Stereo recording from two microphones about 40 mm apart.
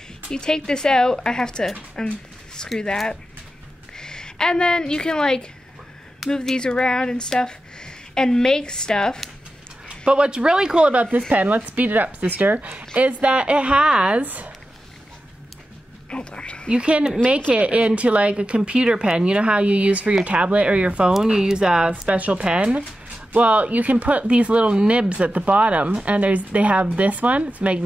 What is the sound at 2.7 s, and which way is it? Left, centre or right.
Speech, centre.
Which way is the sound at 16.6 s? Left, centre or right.
Right.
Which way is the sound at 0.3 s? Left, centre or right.
Centre.